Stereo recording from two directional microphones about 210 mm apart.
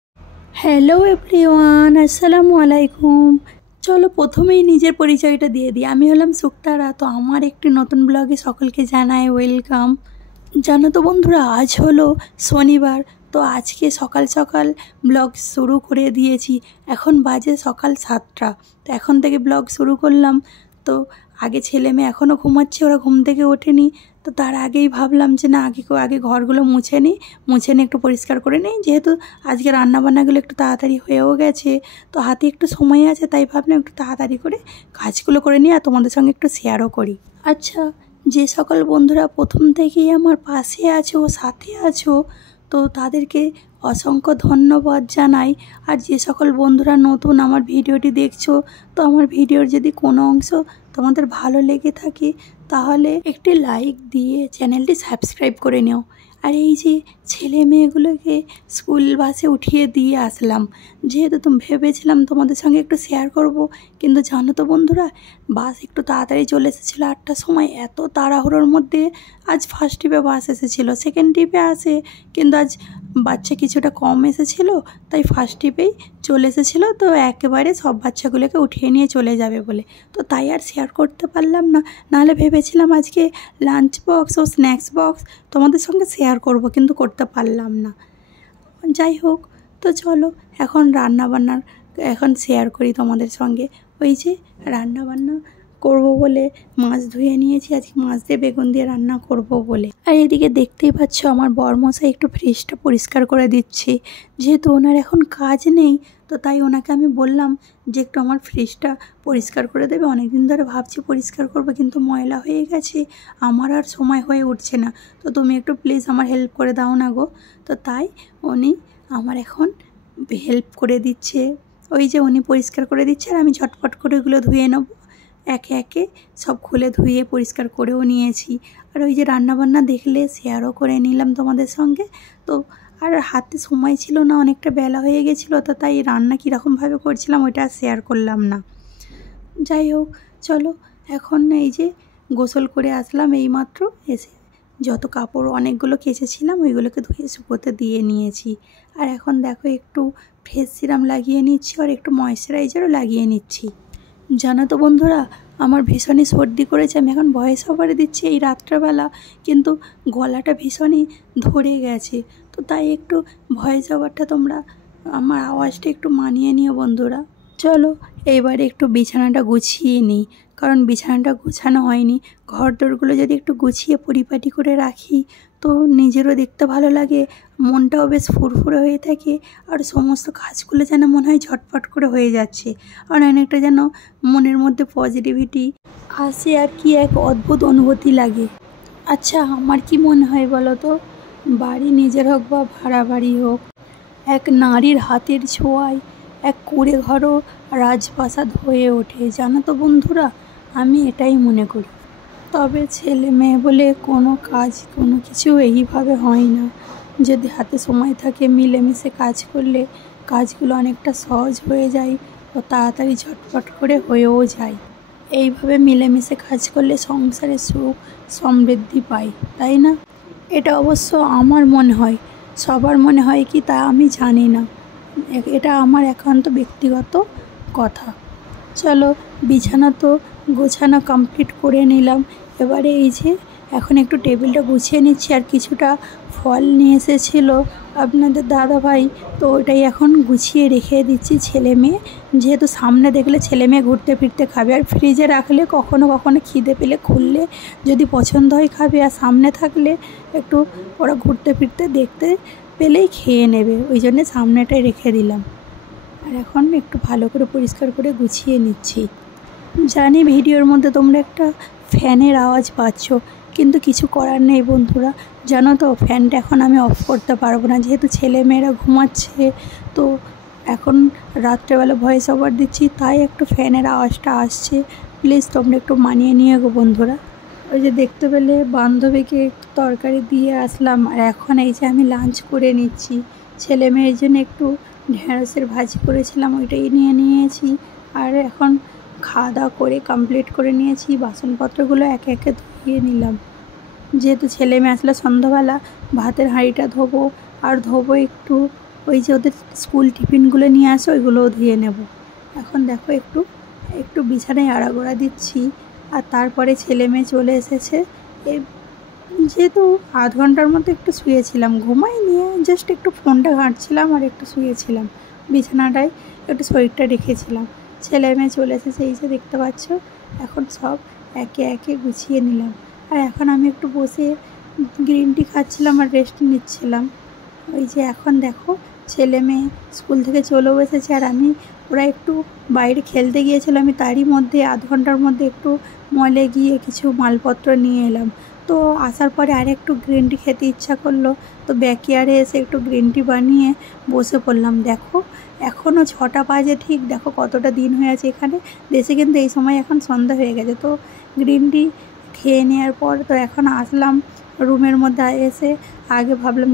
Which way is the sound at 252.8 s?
50° left (ahead or behind).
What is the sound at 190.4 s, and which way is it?
Speech, 55° left (ahead or behind).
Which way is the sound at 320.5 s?
35° left (ahead or behind).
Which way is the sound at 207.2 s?
55° left (ahead or behind).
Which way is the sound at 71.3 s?
55° left (ahead or behind).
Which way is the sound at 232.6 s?
55° left (ahead or behind).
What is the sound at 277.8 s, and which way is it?
Speech, 35° left (ahead or behind).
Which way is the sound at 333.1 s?
40° left (ahead or behind).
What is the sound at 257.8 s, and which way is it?
Speech, 45° left (ahead or behind).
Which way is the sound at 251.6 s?
55° left (ahead or behind).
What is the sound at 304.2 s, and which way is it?
Speech, 40° left (ahead or behind).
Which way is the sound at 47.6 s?
55° left (ahead or behind).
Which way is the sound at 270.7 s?
55° left (ahead or behind).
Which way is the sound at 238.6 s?
55° left (ahead or behind).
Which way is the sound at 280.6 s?
45° left (ahead or behind).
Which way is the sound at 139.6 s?
45° left (ahead or behind).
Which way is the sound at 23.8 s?
55° left (ahead or behind).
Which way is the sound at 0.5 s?
50° left (ahead or behind).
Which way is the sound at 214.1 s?
55° left (ahead or behind).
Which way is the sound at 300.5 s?
45° left (ahead or behind).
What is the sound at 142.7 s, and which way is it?
A woman's voice, 50° left (ahead or behind).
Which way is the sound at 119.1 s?
50° left (ahead or behind).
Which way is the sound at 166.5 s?
55° left (ahead or behind).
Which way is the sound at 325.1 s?
40° left (ahead or behind).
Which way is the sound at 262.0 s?
55° left (ahead or behind).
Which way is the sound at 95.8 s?
55° left (ahead or behind).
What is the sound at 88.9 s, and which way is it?
Speech, 50° left (ahead or behind).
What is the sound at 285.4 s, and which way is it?
Speech, 40° left (ahead or behind).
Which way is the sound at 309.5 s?
45° left (ahead or behind).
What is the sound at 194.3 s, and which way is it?
Speech, 50° left (ahead or behind).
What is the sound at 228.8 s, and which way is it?
Speech, 40° left (ahead or behind).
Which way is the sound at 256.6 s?
45° left (ahead or behind).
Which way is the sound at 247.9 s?
55° left (ahead or behind).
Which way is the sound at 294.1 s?
45° left (ahead or behind).